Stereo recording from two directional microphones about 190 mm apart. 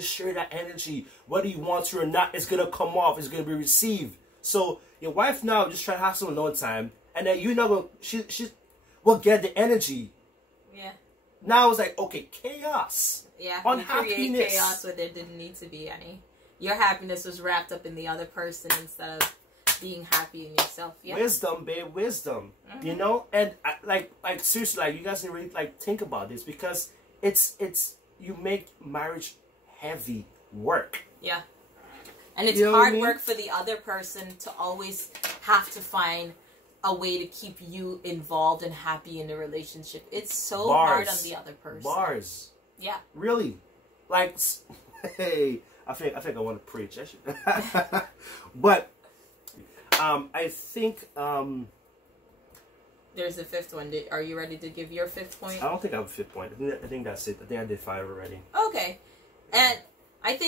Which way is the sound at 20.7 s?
15° right (ahead or behind).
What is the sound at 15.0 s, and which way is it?
Speech, 15° right (ahead or behind).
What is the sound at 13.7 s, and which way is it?
Speech, 10° left (ahead or behind).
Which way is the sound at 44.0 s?
10° left (ahead or behind).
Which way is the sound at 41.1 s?
15° right (ahead or behind).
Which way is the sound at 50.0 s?
10° left (ahead or behind).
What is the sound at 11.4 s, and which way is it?
Speech, 5° left (ahead or behind).